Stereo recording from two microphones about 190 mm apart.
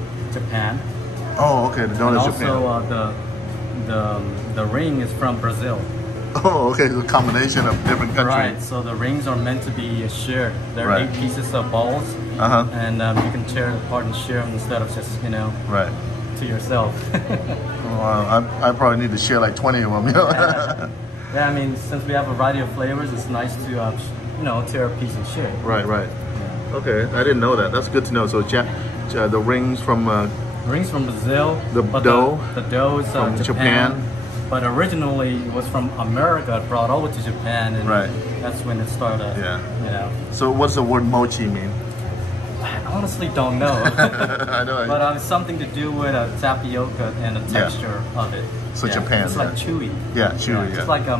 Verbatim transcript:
Japan. Oh, okay. The donut is Japan. Also, uh, the the the ring is from Brazil. Oh, okay. It's a combination of different countries. Right. So the rings are meant to be shared. They're right. eight pieces of balls, uh-huh. and um, you can tear it apart and share them instead of just you know right to yourself. Wow, I I probably need to share like twenty of them. You know? Yeah. Yeah, I mean, since we have a variety of flavors, it's nice to uh, you know tear a piece and share. Right, right. Yeah. Okay, I didn't know that. That's good to know. So, uh, the rings from uh, rings from Brazil. The dough. The, the dough is uh, from Japan. Japan. But originally it was from America, brought over to Japan, and right. that's when it started. Yeah. You know. So what's the word mochi mean? I honestly don't know. I know. But uh, it's something to do with uh, tapioca and the texture yeah. of it. So yeah. Japan. It's yeah. like chewy. Yeah, chewy. Yeah. It's yeah. like a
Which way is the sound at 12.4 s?
10° left (ahead or behind).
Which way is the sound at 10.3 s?
5° left (ahead or behind).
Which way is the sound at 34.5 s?
Centre (ahead or behind).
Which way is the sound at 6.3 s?
15° left (ahead or behind).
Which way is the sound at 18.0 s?
10° left (ahead or behind).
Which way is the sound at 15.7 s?
5° left (ahead or behind).